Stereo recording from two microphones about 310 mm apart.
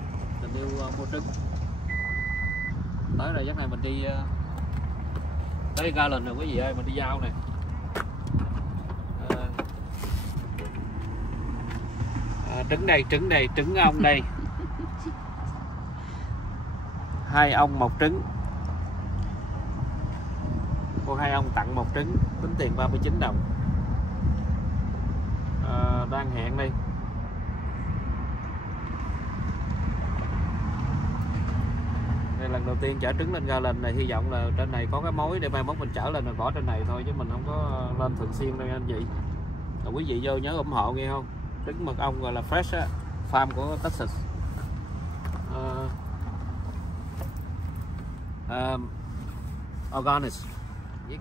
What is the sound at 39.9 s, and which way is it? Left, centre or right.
Speech, centre.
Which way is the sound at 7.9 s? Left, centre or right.
Centre.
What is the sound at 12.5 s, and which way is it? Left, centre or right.
Speech, left.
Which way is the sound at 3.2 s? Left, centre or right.
Centre.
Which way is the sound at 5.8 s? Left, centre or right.
Centre.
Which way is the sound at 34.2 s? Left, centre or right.
Centre.